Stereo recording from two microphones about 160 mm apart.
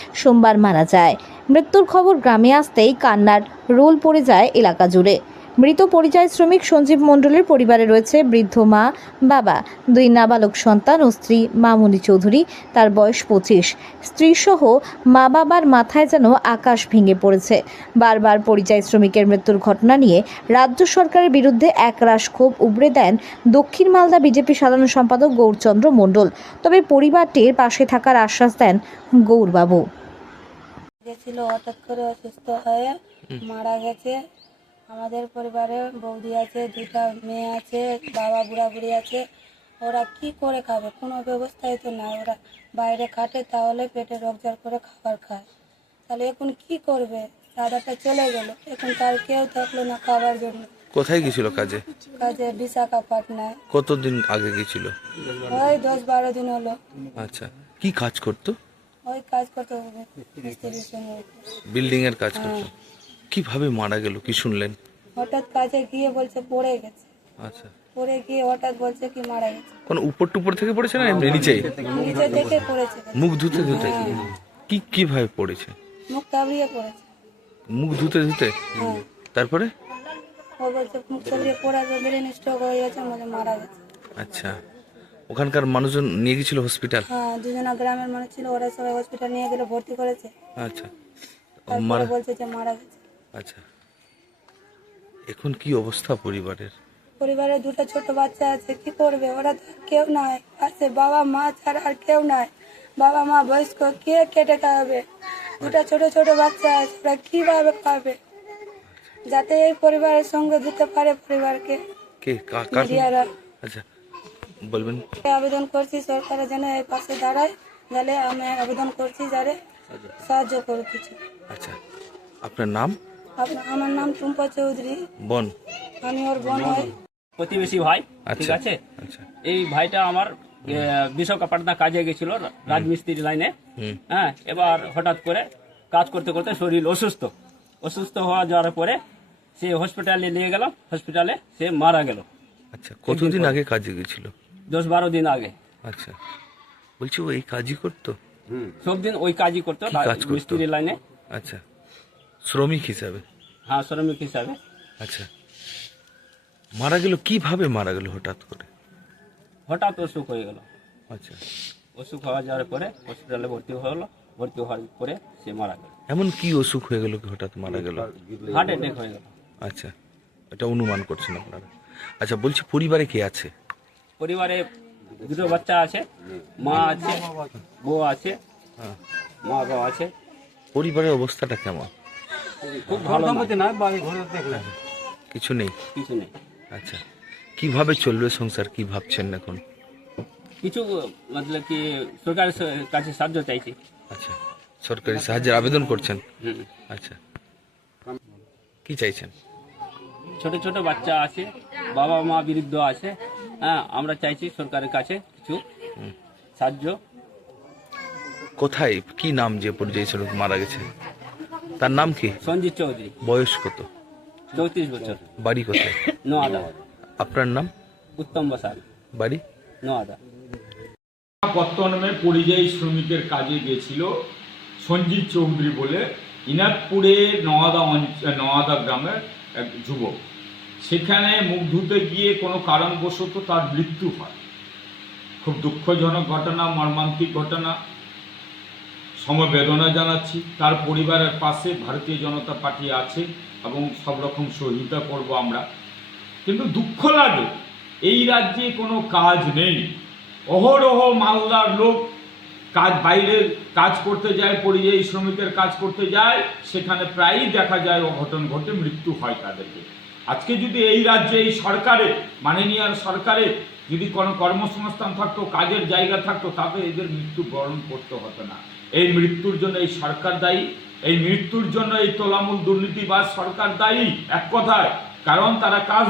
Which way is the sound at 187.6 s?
10° right (ahead or behind).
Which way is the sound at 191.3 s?
35° right (ahead or behind).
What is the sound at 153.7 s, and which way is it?
Speech, 30° right (ahead or behind).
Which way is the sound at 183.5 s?
5° left (ahead or behind).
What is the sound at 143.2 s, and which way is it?
A man's voice, 10° right (ahead or behind).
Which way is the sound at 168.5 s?
35° right (ahead or behind).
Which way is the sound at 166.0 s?
5° right (ahead or behind).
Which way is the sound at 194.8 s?
10° right (ahead or behind).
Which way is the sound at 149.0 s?
35° right (ahead or behind).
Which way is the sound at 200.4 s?
30° right (ahead or behind).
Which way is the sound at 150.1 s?
10° right (ahead or behind).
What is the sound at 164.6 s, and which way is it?
A man's voice, 35° right (ahead or behind).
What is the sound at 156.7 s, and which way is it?
A man's voice, centre (ahead or behind).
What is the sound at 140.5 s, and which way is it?
Speech, 35° right (ahead or behind).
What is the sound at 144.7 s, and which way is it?
Speech, 30° right (ahead or behind).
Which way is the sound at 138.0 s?
30° right (ahead or behind).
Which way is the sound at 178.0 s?
30° right (ahead or behind).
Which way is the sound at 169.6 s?
5° right (ahead or behind).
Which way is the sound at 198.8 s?
10° right (ahead or behind).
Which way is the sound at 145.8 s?
10° right (ahead or behind).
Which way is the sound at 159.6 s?
35° right (ahead or behind).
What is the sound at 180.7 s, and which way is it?
Speech, 10° right (ahead or behind).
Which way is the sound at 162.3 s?
35° right (ahead or behind).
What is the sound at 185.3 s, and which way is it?
Speech, 5° right (ahead or behind).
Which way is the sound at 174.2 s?
35° right (ahead or behind).